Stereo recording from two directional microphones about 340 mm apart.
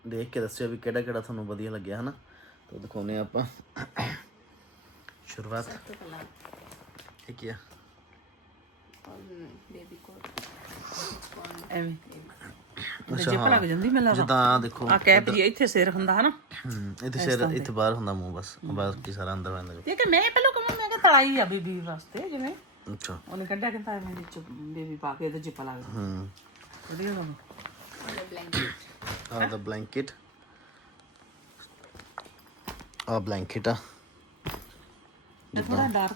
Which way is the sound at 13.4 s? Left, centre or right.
Right.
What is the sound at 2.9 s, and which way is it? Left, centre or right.
Speech, right.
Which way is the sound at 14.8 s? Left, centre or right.
Right.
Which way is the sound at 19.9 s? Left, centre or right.
Right.